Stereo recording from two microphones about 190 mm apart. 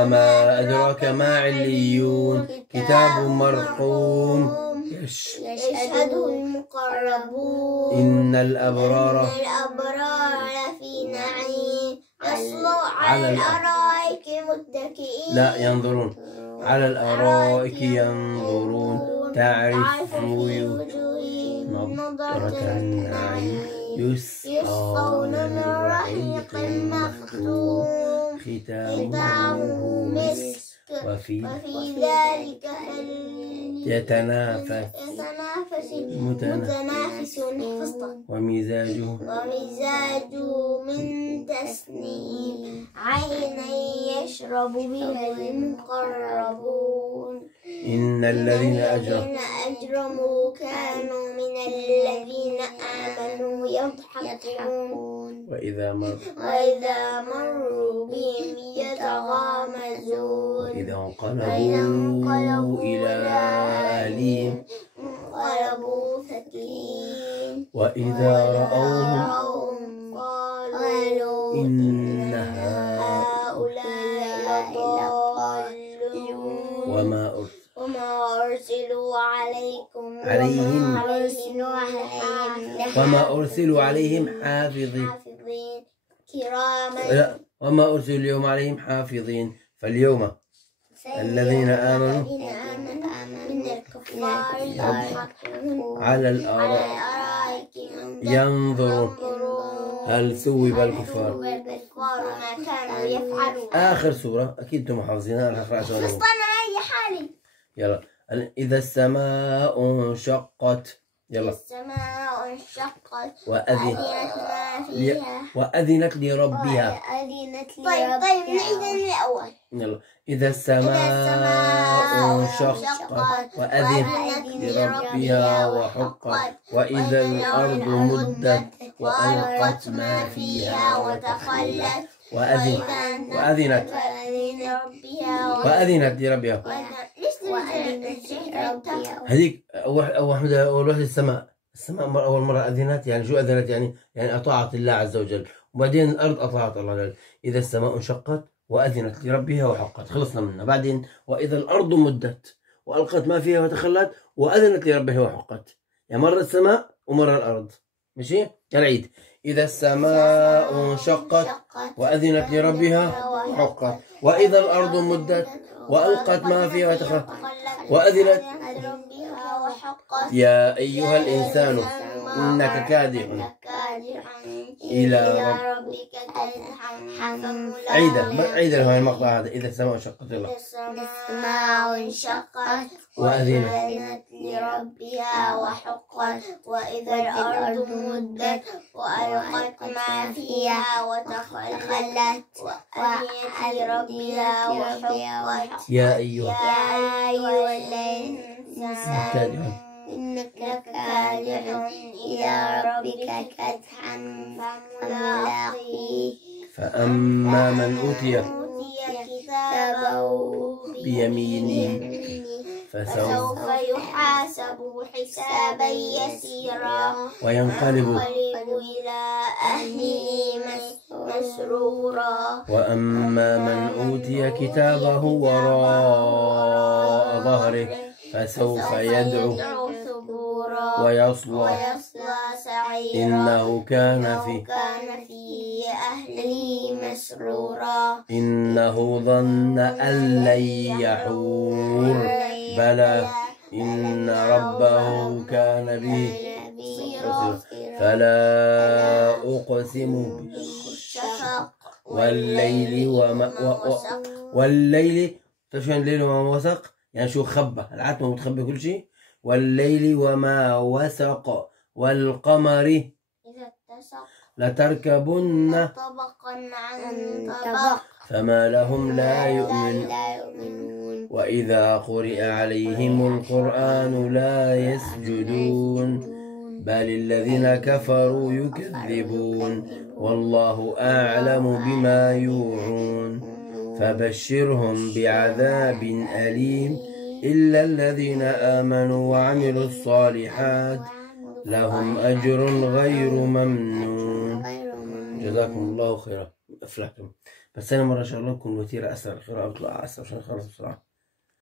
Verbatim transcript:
ما أدراك ما عليون كتاب مرقوم يشهده المقربون إن الأبرار لفي نعيم يصلوا على الأرائك متكئين لا ينظرون على الأرائك ينظرون تعرف في وجوههم نضرة النعيم يسقون من رحيق مختوم ختامه مسك وفي ذلك يتنافس المتنافسون ومزاجه ومزاجه من تسنيم عينا يشرب بها المقربون إن الذين أجرموا كانوا من الذين آمنوا يضحكون وإذا مروا بهم يتغامزون وإذا انقلبوا إلى أهلهم انقلبوا فكهين وإذا رأوهم قالوا إن هؤلاء لضالون وما أرسلوا عليكم عليهم وما أرسلوا عليهم حافظين كراما وما أرسلوا اليوم عليهم حافظين فاليوم الذين آمنوا من الكفار على الأرائك ينظرون هل ثوب الكفار ما كانوا يفعلون. آخر سورة أكيد أنتم حافظينها راح أقرأ سؤالهم. أصلا أي حالي. يلا إذا السماء انشقت يلا السماء انشقت وأذنت فيها وأذنت لربها وأذنت لربها طيب طيب نعيد من الأول. يلا إذا السماء انشقت وأذنت لربها وحقت وإذا الأرض مدت وألقت ما فيها وتخلت وأذنت وأذنت وأذنت لربها هذيك أول أول أول واحدة السماء السماء أول مرة أذنت يعني شو أذنت يعني يعني أطاعت الله عز وجل وبعدين الأرض أطاعت الله جل. إذا السماء انشقت وأذنت لربها وحقت خلصنا منها. بعدين وإذا الأرض مدت وألقت ما فيها وتخلت وأذنت لربها وحقت. يعني مرة السماء ومرة الأرض. ماشي؟ العيد. إذا السماء انشقت وأذنت لربها وحقت، وإذا الأرض مدت وألقت ما فيها وتخلت وأذنت لربها وحقت. يا أيها الإنسان إنك كادح إلى ربك كدحا. عيدا عيدا المقطع هذا. إذا السماء انشقت إذا السماء انشقت وأذنت لربها وحقت، وإذا الأرض مدت وألقت ما فيها وتخلت وأذنت لربها وحقت. يا أيها الإنسان إنك كادح إلى ربك كدحا فملاقيه. فأما من أوتي كتابه بيمينه فسوف يحاسب حسابا يسيرا وينقلب إلى أهله مسرورا. وأما من أوتي كتابه وراء ظهره فسوف يدعو ويصلى سعيرا إنه كان في أهله مسرورا. إنه ظن أن لن يحور بلى إن ربه كان به فلا أقسم بالشفق والليل وما والليل. تشوف الليل وما وسق، يعني شو خبى العتمة متخبي كل شيء. والليل وما وسق والقمر إذا اتسق لتركبن طبقا عن طبق فما لهم لا يؤمنون. وإذا قرئ عليهم القرآن لا يسجدون بل الذين كفروا يكذبون والله أعلم بما يوعون. فبشرهم بعذاب أليم إلا الذين آمنوا وعملوا الصالحات لهم أجر غير ممنون. جزاكم الله خيرا. أفلحتم. بس أنا مرة إن شاء الله نكون وتيرة أسرع القراءة بطلع أسرع عشان نخلص بسرعة.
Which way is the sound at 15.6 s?
60° left (ahead or behind).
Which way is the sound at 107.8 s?
65° left (ahead or behind).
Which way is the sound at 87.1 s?
65° left (ahead or behind).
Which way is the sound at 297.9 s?
65° left (ahead or behind).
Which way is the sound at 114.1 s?
10° left (ahead or behind).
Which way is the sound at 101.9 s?
15° left (ahead or behind).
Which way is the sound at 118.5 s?
5° left (ahead or behind).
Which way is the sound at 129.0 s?
25° left (ahead or behind).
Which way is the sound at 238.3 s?
65° left (ahead or behind).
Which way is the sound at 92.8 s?
5° right (ahead or behind).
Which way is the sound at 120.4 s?
60° left (ahead or behind).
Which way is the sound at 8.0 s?
60° left (ahead or behind).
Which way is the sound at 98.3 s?
60° left (ahead or behind).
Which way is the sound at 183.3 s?
60° left (ahead or behind).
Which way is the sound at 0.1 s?
70° left (ahead or behind).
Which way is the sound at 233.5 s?
60° left (ahead or behind).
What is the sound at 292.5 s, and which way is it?
Speech, 55° left (ahead or behind).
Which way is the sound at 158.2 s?
70° left (ahead or behind).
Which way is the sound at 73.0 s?
30° left (ahead or behind).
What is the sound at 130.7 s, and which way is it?
Speech, 15° left (ahead or behind).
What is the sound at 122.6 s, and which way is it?
Speech, 55° left (ahead or behind).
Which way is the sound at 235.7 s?
10° left (ahead or behind).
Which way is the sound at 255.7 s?
60° left (ahead or behind).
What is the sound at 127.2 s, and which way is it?
Child singing, 20° left (ahead or behind).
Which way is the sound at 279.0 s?
60° left (ahead or behind).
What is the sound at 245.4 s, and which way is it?
Mantra, 55° left (ahead or behind).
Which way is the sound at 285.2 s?
60° left (ahead or behind).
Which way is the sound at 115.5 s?
60° left (ahead or behind).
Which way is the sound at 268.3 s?
65° left (ahead or behind).